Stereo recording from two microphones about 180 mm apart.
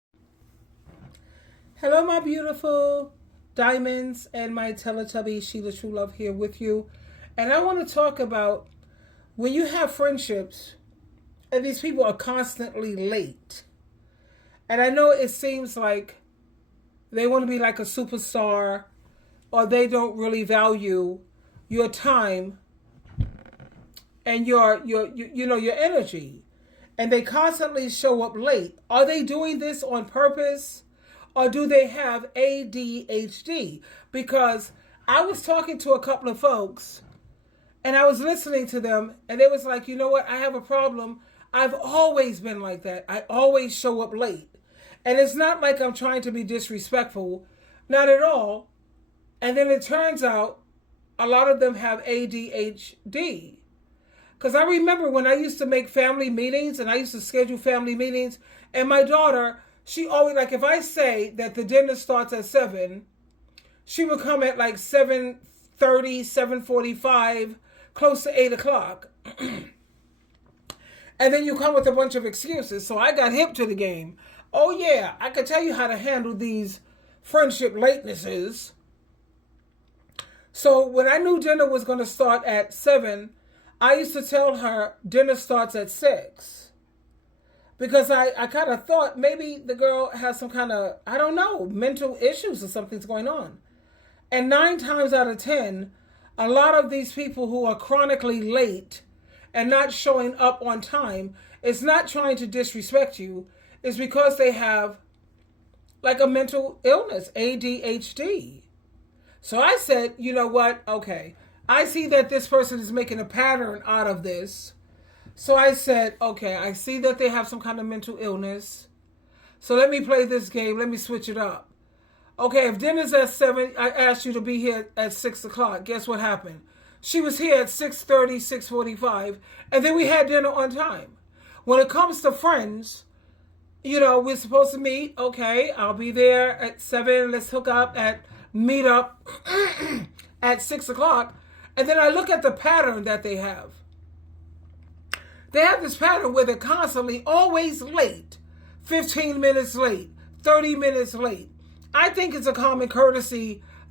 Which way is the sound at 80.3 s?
30° right (ahead or behind).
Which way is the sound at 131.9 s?
30° right (ahead or behind).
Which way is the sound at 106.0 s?
30° right (ahead or behind).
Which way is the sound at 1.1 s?
25° right (ahead or behind).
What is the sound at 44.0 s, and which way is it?
A woman's voice, 20° right (ahead or behind).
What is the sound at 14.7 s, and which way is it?
Speech, 25° right (ahead or behind).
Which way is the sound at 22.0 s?
30° right (ahead or behind).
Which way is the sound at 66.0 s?
30° right (ahead or behind).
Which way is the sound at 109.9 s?
30° right (ahead or behind).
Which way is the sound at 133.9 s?
30° right (ahead or behind).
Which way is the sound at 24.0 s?
30° right (ahead or behind).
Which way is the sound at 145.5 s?
25° right (ahead or behind).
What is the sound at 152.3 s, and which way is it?
Speech, 25° right (ahead or behind).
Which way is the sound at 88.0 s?
25° right (ahead or behind).